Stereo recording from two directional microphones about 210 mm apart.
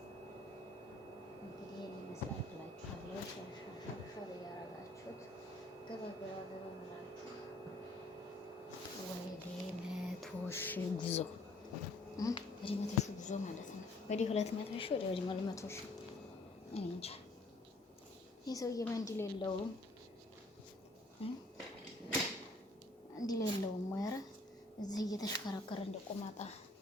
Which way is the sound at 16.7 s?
30° left (ahead or behind).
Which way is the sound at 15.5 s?
10° left (ahead or behind).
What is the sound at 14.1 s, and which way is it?
A woman's voice, 35° left (ahead or behind).